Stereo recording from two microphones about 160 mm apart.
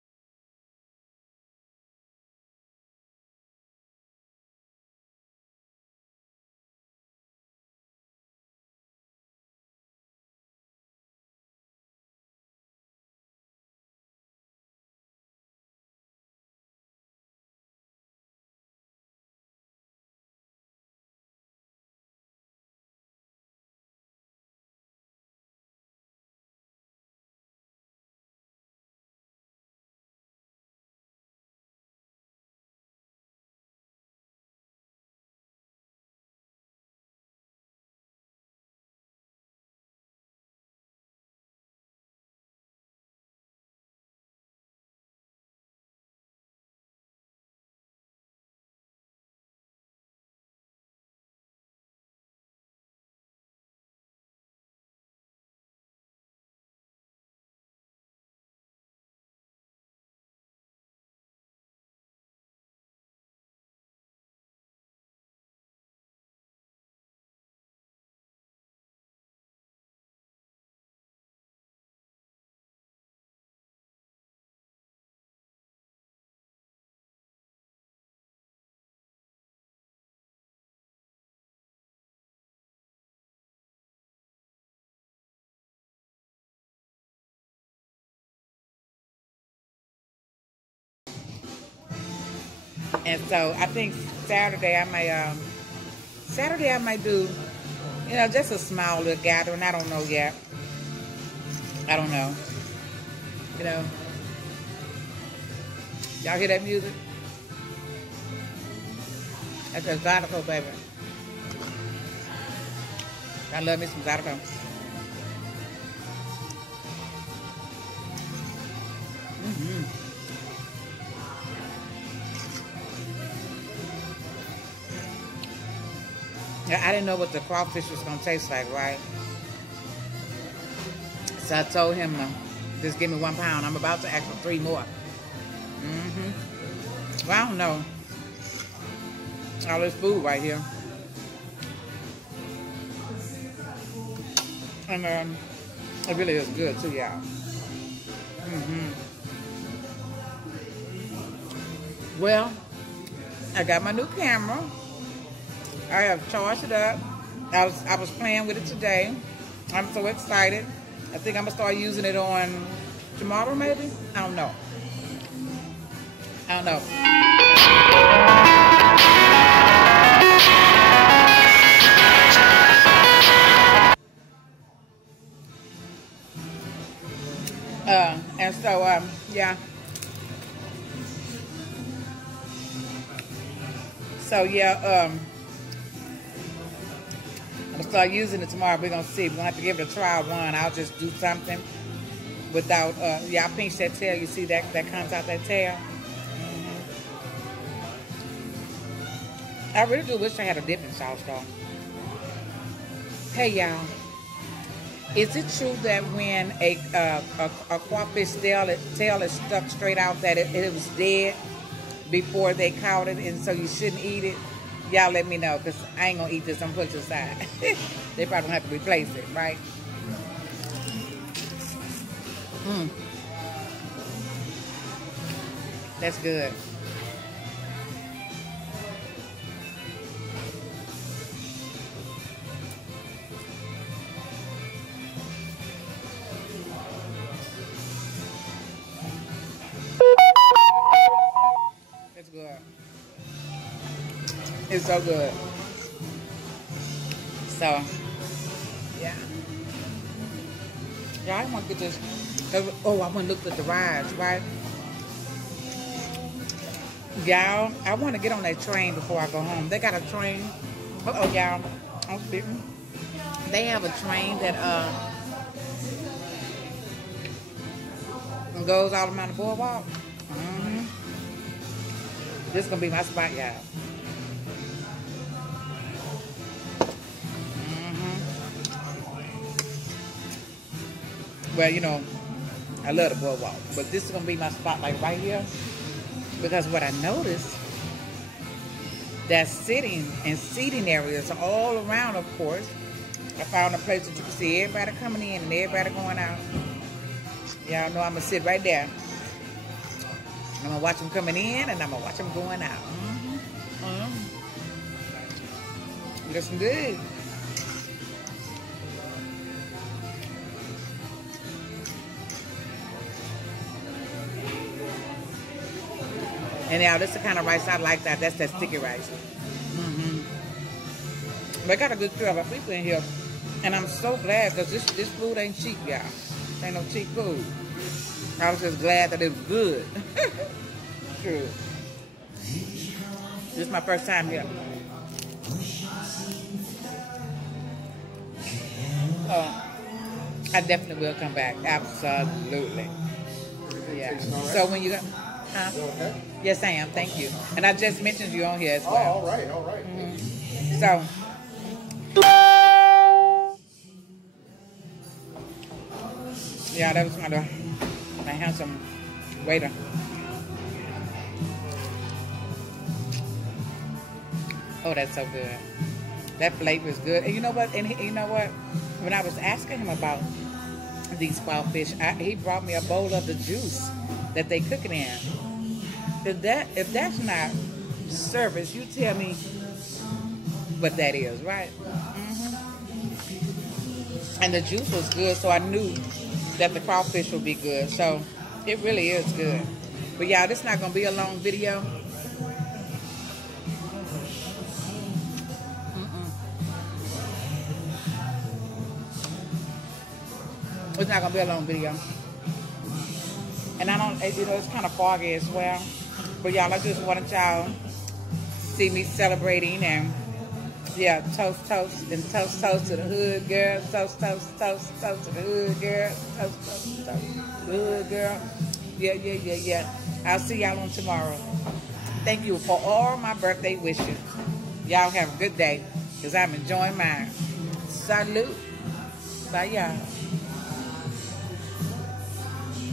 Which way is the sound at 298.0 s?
15° left (ahead or behind).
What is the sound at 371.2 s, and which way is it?
Speech, 10° left (ahead or behind).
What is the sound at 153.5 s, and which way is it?
Speech, 10° left (ahead or behind).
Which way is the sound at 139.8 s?
10° left (ahead or behind).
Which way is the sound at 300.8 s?
10° left (ahead or behind).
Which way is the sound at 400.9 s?
15° left (ahead or behind).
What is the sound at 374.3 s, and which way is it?
Speech, 5° left (ahead or behind).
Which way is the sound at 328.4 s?
15° left (ahead or behind).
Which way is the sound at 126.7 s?
15° left (ahead or behind).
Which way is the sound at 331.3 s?
5° left (ahead or behind).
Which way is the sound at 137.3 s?
15° left (ahead or behind).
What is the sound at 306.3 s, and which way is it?
Speech, 10° left (ahead or behind).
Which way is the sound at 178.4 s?
55° right (ahead or behind).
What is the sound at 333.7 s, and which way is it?
A man's voice, 15° left (ahead or behind).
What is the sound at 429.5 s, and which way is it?
Speech, 10° left (ahead or behind).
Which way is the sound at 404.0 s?
5° left (ahead or behind).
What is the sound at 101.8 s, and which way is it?
Speech, 55° right (ahead or behind).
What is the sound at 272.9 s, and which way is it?
Speech, 60° right (ahead or behind).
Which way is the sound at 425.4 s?
15° left (ahead or behind).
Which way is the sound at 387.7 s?
Centre (ahead or behind).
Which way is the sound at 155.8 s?
15° left (ahead or behind).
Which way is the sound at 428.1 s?
10° left (ahead or behind).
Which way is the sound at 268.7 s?
15° left (ahead or behind).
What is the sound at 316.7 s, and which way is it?
Speech, 15° left (ahead or behind).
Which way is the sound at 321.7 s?
15° left (ahead or behind).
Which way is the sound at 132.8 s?
10° left (ahead or behind).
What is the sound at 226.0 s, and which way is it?
Speech, 15° left (ahead or behind).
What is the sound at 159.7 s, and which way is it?
A woman's voice, 10° left (ahead or behind).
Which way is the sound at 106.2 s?
10° left (ahead or behind).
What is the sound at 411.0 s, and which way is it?
Speech, 10° left (ahead or behind).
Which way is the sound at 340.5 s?
10° left (ahead or behind).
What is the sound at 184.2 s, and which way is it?
Speech, 10° left (ahead or behind).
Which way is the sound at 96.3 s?
15° left (ahead or behind).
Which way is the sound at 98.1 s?
10° left (ahead or behind).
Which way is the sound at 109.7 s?
15° left (ahead or behind).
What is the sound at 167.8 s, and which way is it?
Music, 70° right (ahead or behind).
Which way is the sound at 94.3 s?
5° left (ahead or behind).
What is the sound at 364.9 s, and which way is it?
Speech, 15° left (ahead or behind).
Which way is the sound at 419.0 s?
10° left (ahead or behind).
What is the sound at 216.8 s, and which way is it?
Speech, 10° left (ahead or behind).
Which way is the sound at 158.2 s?
15° left (ahead or behind).